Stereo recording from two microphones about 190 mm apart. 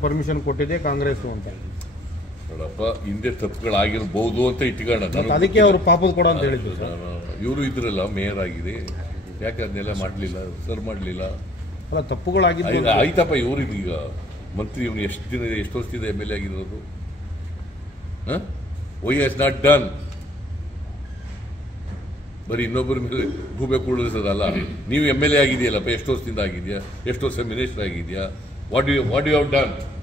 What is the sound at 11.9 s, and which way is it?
A man's voice, 65° left (ahead or behind).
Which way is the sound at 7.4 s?
10° left (ahead or behind).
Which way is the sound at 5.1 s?
70° left (ahead or behind).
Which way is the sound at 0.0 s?
50° left (ahead or behind).